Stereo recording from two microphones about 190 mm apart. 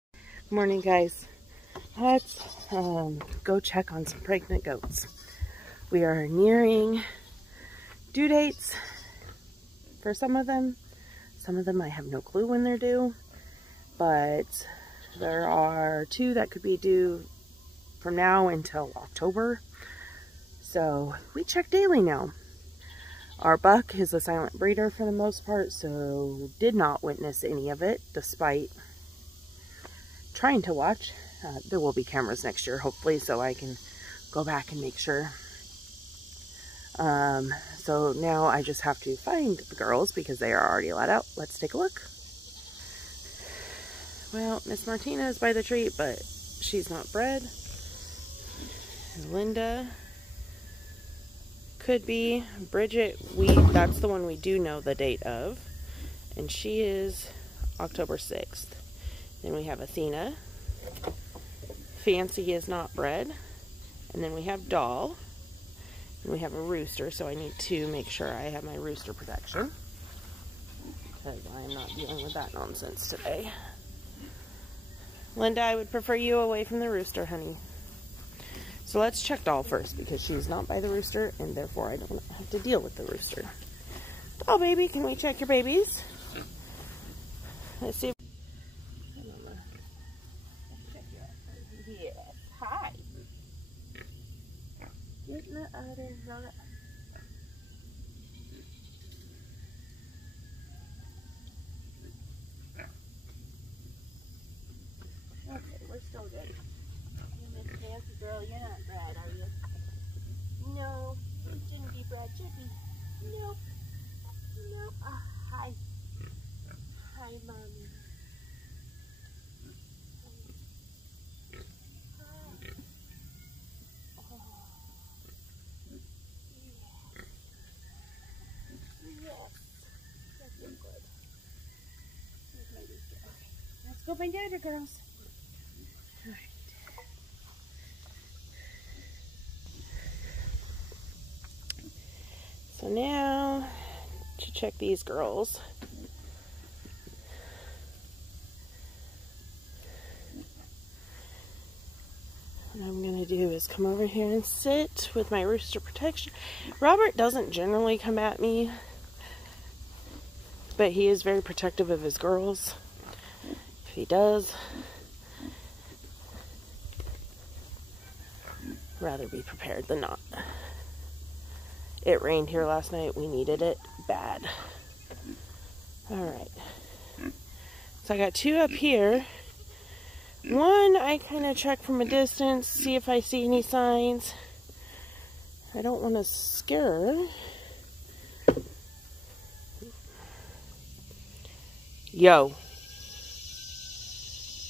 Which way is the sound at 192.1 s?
Centre (ahead or behind).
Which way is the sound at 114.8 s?
20° right (ahead or behind).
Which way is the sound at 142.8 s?
5° right (ahead or behind).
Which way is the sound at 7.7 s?
10° right (ahead or behind).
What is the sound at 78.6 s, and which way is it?
A woman's voice, centre (ahead or behind).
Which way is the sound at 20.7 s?
20° right (ahead or behind).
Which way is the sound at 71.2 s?
25° right (ahead or behind).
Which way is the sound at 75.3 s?
5° left (ahead or behind).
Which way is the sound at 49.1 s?
Centre (ahead or behind).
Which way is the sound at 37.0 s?
20° right (ahead or behind).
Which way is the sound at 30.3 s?
15° right (ahead or behind).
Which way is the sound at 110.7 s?
25° right (ahead or behind).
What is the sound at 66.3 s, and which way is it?
Speech, 10° left (ahead or behind).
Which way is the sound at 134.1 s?
35° right (ahead or behind).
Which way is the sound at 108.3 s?
20° right (ahead or behind).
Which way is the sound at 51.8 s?
Centre (ahead or behind).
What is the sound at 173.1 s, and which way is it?
Speech, centre (ahead or behind).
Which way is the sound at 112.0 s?
25° right (ahead or behind).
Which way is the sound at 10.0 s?
20° right (ahead or behind).